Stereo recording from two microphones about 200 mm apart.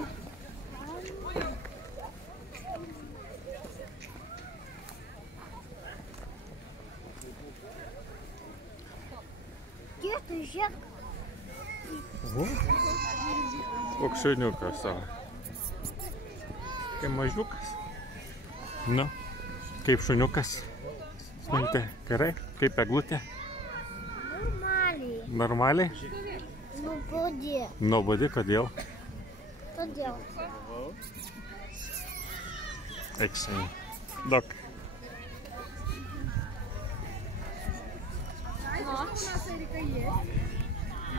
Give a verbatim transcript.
Дедушек. Окшенюка savo. Kaip mažiukas. Nu, kaip šuniukas. Smantė, gerai? Kaip eglutė? Normaliai. Normaliai? Nuobodi. Nuobodi, kodėl? Todėl. Excellent. Dok.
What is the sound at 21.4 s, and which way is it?
Speech, 15° left (ahead or behind).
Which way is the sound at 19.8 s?
20° left (ahead or behind).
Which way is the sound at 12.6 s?
55° right (ahead or behind).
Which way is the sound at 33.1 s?
20° left (ahead or behind).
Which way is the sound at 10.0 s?
20° left (ahead or behind).